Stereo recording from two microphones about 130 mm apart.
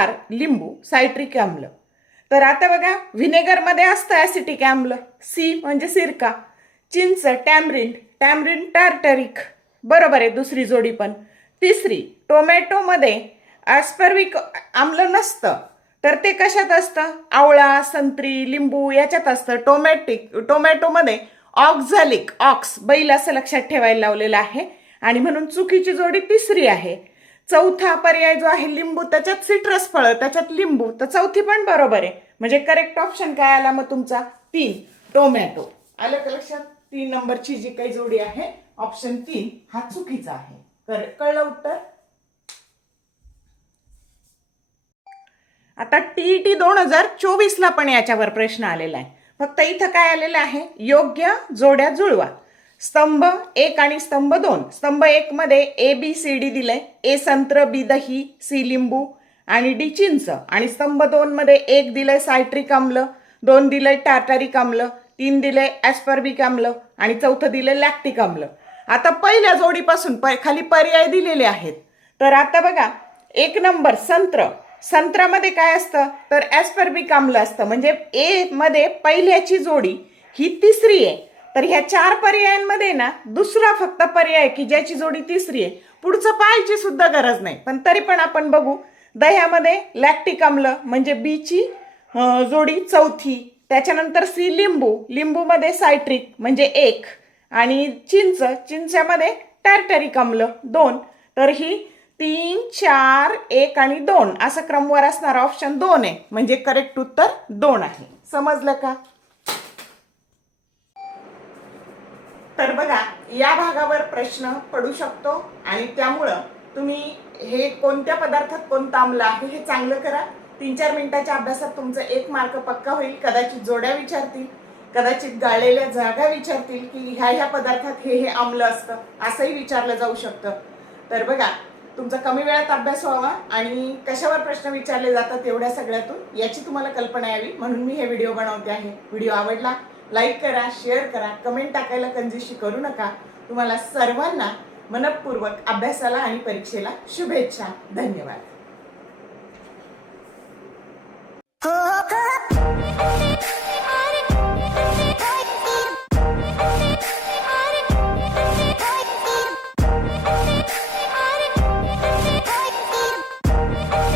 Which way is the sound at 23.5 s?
10° right (ahead or behind).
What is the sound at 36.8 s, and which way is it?
Speech, 60° right (ahead or behind).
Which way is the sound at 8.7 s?
10° right (ahead or behind).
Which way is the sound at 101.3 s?
5° left (ahead or behind).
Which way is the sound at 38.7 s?
25° right (ahead or behind).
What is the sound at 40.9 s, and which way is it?
A woman's voice, 35° right (ahead or behind).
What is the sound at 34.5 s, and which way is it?
Speech, 90° right.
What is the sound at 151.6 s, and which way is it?
Music, centre (ahead or behind).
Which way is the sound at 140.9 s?
30° right (ahead or behind).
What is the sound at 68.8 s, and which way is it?
A woman's voice, 5° left (ahead or behind).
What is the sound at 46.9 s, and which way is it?
Speech, centre (ahead or behind).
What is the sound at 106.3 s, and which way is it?
Speech, 15° left (ahead or behind).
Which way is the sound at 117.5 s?
15° right (ahead or behind).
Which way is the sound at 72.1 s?
Centre (ahead or behind).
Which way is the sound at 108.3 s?
25° right (ahead or behind).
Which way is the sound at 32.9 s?
35° right (ahead or behind).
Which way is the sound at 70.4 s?
5° left (ahead or behind).